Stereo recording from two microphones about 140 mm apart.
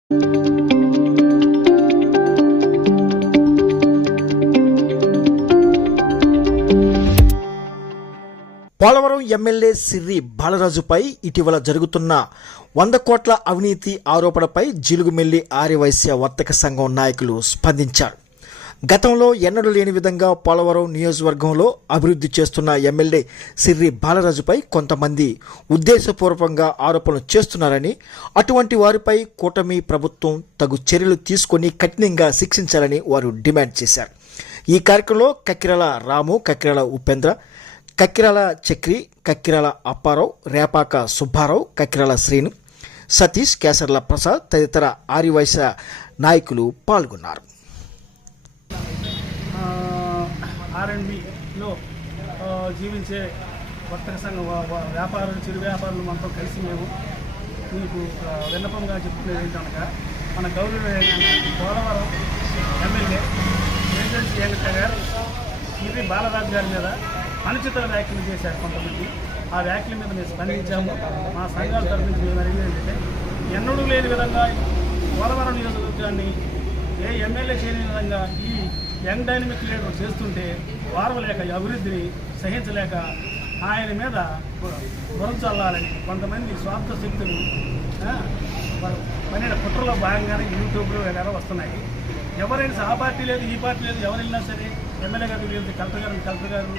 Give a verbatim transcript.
Polavaram MLA Sirri బాలరాజుపై ఇటీవల జరుగుతున్న వంద కోట్ల అవినీతి ఆరోపణపై జిలుగుమెల్లి ఆర్యవైశ్య వర్తక సంఘం నాయకులు స్పందించారు. గతంలో ఎన్నడూ లేని విధంగా పోలవరం నియోజకవర్గంలో అభివృద్ధి చేస్తున్న ఎమ్మెల్యే సిర్రి బాలరాజుపై కొంతమంది ఉద్దేశపూర్వకంగా ఆరోపణలు చేస్తున్నారని, అటువంటి వారిపై కూటమి ప్రభుత్వం తగు చర్యలు తీసుకొని కఠినంగా శిక్షించాలని వారు డిమాండ్ చేశారు. ఈ కార్యక్రమంలో కక్కిరాల రాము, కక్కిరాల ఉపేంద్ర, కక్కిరాల చక్రి, కక్కిరాల అప్పారావు, రేపాక సుబ్బారావు, కక్కిరాల శ్రీను, సతీష్, కేసర్ల ప్రసాద్ తదితర ఆర్యవైశ్య నాయకులు పాల్గొన్నారు. ఆర్ఎండ్బిలో జీవించే వర్తక సంఘం వ్యాపారులు, చిరు వ్యాపారులు మనతో కలిసి మేము మీకు విన్నపంగా చెప్పుకునేది ఏంటనగా, మన గౌరవమైన పోలవరం ఎమ్మెల్యే ఏజెన్సీ ఏమిట గారు సిర్రి బాలరాజు గారి మీద అనుచిత వ్యాఖ్యలు చేశారు కొంతమంది. ఆ వ్యాఖ్యల మీద మేము స్పందించాము. మా సంఘాల తరఫు నుంచి మేము అడిగేది ఏంటంటే, ఎన్నడూ లేని విధంగా పోలవరం నియోజకవర్గాన్ని ఏ ఎమ్మెల్యే చేయని విధంగా ఈ యంగ్ డైనమిక్ లీడర్ చేస్తుంటే వారవలేక అభివృద్ధిని సహించలేక ఆయన మీద బురద చల్లాలని కొంతమంది స్వార్థ శక్తులు పన్నెండు కుట్రలో భాగంగానే యూట్యూబ్లో ఎలా వస్తున్నాయి. ఎవరైనా ఆ పార్టీ లేదు, ఈ పార్టీ లేదు, ఎవరు వెళ్ళినా సరే ఎమ్మెల్యే గారు, కలెక్టర్ గారు కలెక్టర్ గారు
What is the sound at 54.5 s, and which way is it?
Speech, 5° left (ahead or behind).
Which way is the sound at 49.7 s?
Centre (ahead or behind).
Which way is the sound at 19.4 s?
25° left (ahead or behind).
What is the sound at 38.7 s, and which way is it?
Speech, 20° left (ahead or behind).